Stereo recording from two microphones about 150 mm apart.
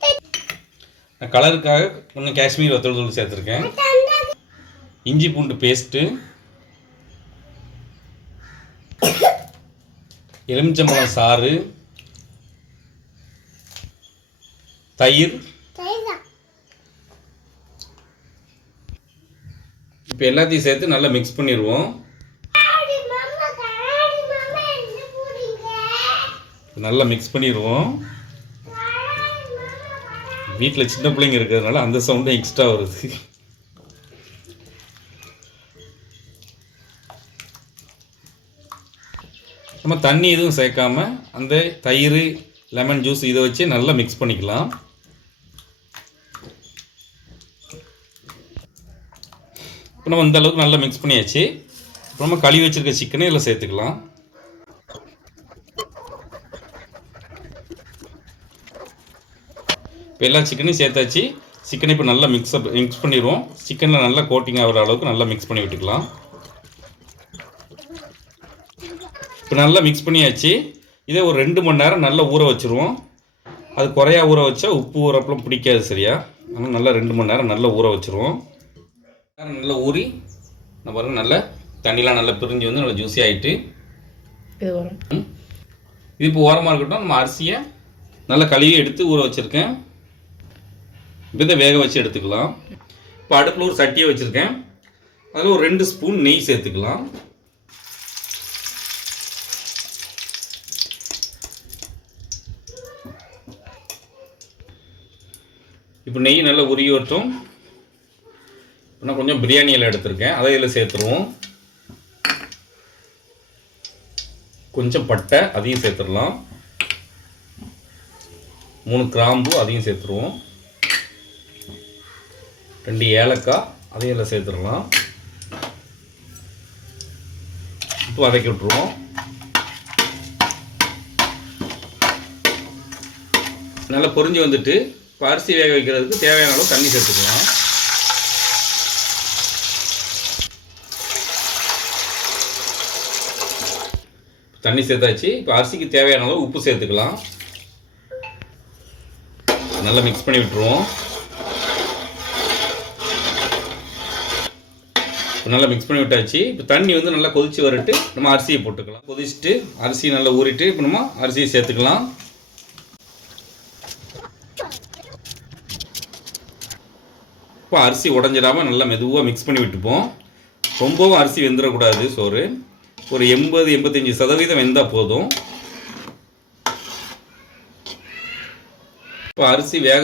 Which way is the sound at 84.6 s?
Centre (ahead or behind).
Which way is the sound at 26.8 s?
40° left (ahead or behind).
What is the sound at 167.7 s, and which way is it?
Speech, 90° left.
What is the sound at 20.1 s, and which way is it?
Speech, 70° left (ahead or behind).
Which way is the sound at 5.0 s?
50° left (ahead or behind).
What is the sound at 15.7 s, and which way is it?
Babbling, 25° left (ahead or behind).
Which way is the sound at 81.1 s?
60° left (ahead or behind).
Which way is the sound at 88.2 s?
55° left (ahead or behind).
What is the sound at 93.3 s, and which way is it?
Speech, 90° left.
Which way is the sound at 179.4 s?
90° left.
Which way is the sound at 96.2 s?
90° left.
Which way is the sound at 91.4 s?
55° left (ahead or behind).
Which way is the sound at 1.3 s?
50° left (ahead or behind).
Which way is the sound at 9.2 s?
25° left (ahead or behind).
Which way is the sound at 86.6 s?
70° left (ahead or behind).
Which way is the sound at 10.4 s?
55° left (ahead or behind).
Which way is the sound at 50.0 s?
50° left (ahead or behind).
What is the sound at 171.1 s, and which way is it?
Speech, 90° left.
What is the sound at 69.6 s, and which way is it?
Speech, 55° left (ahead or behind).